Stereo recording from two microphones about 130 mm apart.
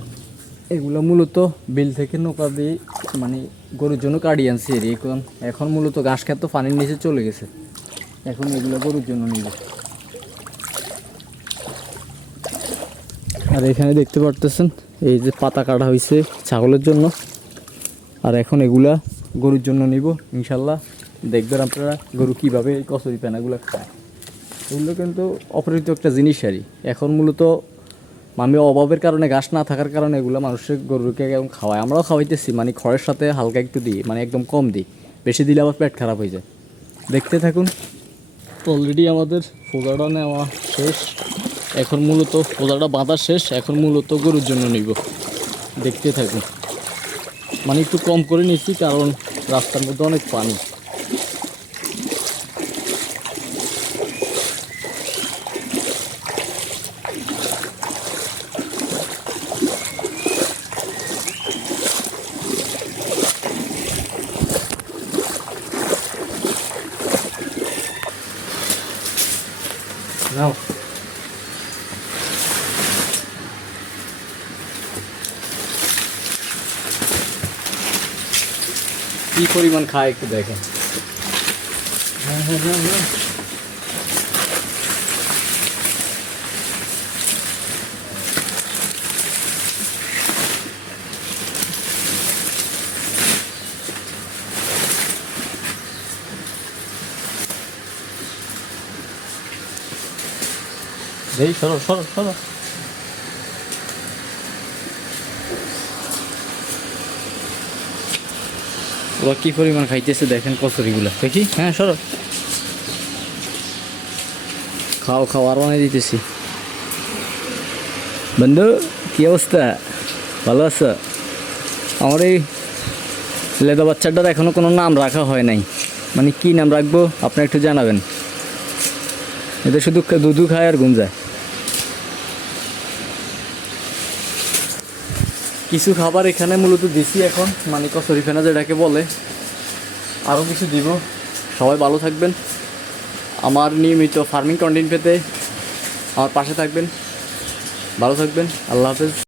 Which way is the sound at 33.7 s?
15° left (ahead or behind).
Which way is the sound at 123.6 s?
5° left (ahead or behind).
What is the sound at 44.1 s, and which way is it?
Speech, 40° right (ahead or behind).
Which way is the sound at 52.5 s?
55° right (ahead or behind).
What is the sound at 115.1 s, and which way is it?
Speech, 35° right (ahead or behind).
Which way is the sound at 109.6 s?
Centre (ahead or behind).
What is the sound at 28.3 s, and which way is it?
Speech, centre (ahead or behind).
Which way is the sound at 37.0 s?
15° right (ahead or behind).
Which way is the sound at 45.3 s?
30° right (ahead or behind).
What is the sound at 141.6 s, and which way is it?
Speech, 15° right (ahead or behind).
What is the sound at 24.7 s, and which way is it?
Speech, centre (ahead or behind).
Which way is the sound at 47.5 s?
45° right (ahead or behind).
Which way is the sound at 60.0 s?
40° right (ahead or behind).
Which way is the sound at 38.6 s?
15° right (ahead or behind).